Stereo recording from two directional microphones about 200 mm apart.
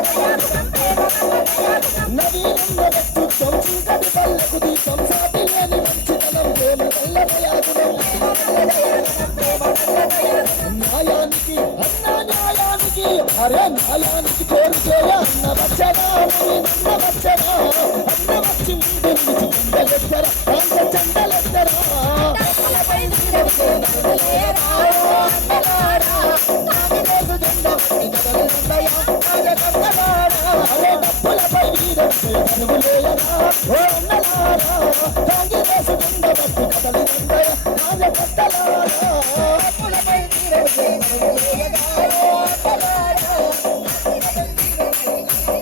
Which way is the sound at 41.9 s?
30° left (ahead or behind).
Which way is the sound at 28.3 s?
35° left (ahead or behind).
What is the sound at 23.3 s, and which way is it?
Music, 35° left (ahead or behind).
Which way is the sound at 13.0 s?
25° left (ahead or behind).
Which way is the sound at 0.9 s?
30° left (ahead or behind).